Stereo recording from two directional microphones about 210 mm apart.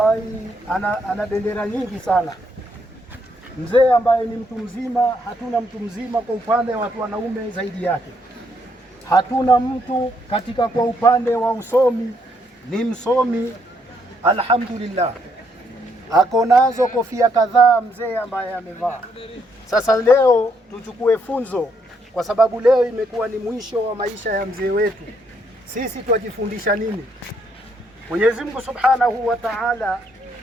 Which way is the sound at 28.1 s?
5° right (ahead or behind).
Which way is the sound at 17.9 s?
10° left (ahead or behind).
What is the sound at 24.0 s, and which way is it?
Speech, 40° right (ahead or behind).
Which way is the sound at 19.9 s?
10° left (ahead or behind).